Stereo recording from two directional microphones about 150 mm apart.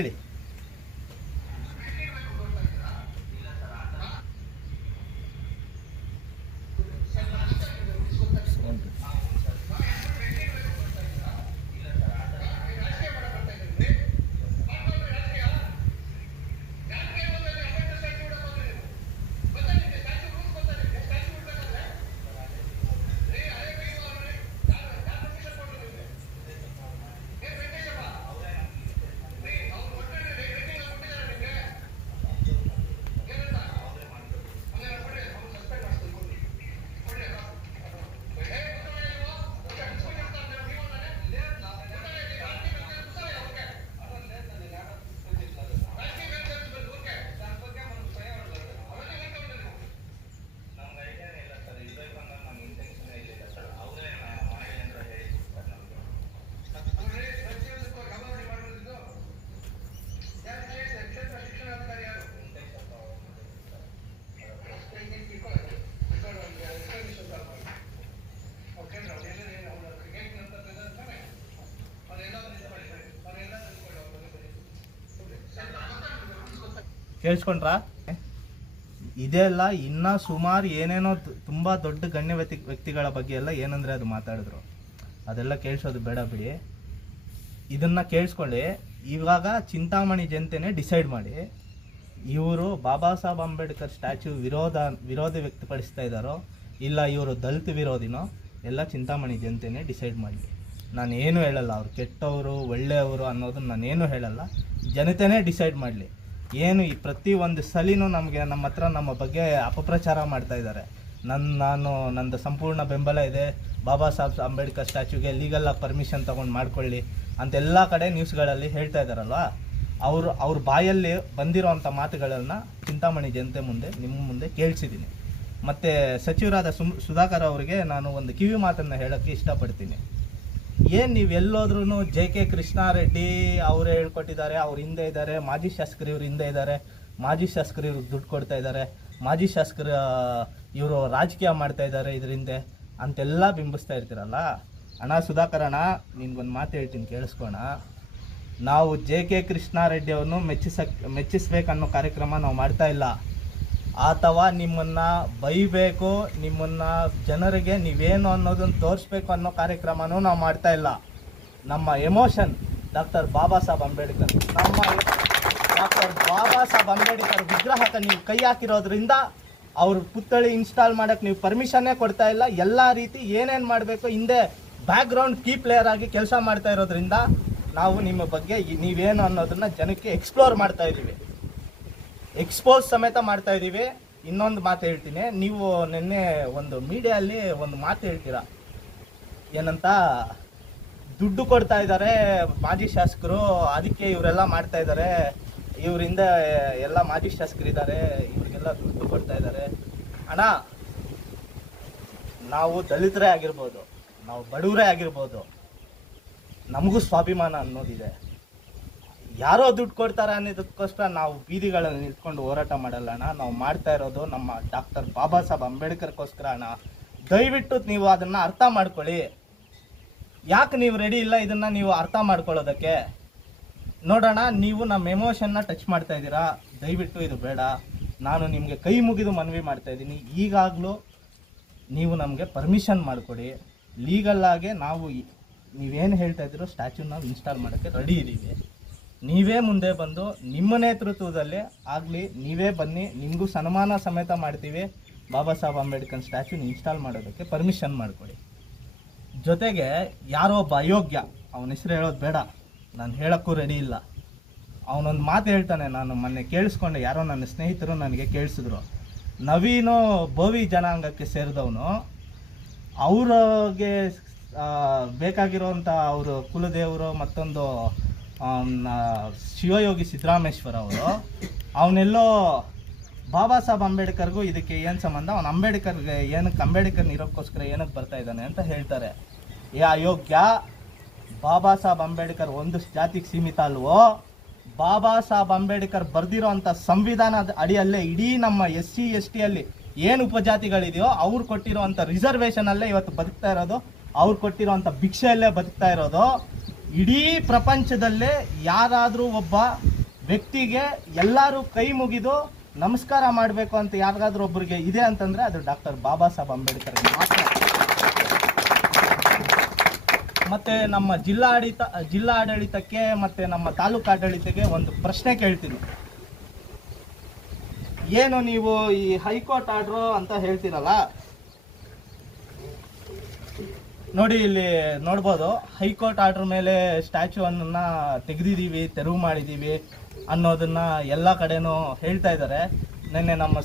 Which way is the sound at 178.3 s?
30° right (ahead or behind).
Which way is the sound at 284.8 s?
35° right (ahead or behind).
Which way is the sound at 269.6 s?
30° right (ahead or behind).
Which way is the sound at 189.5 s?
30° right (ahead or behind).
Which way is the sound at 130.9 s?
35° right (ahead or behind).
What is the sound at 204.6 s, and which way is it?
Speech, 30° right (ahead or behind).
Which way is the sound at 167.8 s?
30° right (ahead or behind).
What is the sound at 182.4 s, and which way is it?
A man's voice, 30° right (ahead or behind).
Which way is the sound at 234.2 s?
30° right (ahead or behind).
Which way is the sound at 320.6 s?
35° right (ahead or behind).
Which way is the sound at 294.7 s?
20° right (ahead or behind).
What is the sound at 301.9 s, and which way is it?
A man's voice, 20° right (ahead or behind).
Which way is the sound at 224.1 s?
35° right (ahead or behind).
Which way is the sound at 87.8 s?
35° right (ahead or behind).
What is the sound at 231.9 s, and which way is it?
Speech, 35° right (ahead or behind).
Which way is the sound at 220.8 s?
35° right (ahead or behind).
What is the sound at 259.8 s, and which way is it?
Speech, 25° right (ahead or behind).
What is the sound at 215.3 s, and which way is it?
Speech, 25° right (ahead or behind).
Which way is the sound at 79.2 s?
30° right (ahead or behind).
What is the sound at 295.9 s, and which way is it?
A man's voice, centre (ahead or behind).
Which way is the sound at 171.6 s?
30° right (ahead or behind).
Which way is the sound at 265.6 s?
25° right (ahead or behind).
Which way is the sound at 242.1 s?
20° right (ahead or behind).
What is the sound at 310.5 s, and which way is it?
A man's voice, 35° right (ahead or behind).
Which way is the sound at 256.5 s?
25° right (ahead or behind).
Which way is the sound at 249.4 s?
35° right (ahead or behind).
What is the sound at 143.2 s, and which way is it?
A man's voice, 30° right (ahead or behind).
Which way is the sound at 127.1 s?
30° right (ahead or behind).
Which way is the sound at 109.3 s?
30° right (ahead or behind).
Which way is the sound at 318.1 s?
35° right (ahead or behind).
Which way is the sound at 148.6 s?
25° right (ahead or behind).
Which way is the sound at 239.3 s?
35° right (ahead or behind).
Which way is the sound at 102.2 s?
20° right (ahead or behind).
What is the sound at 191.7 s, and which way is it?
Speech, 25° right (ahead or behind).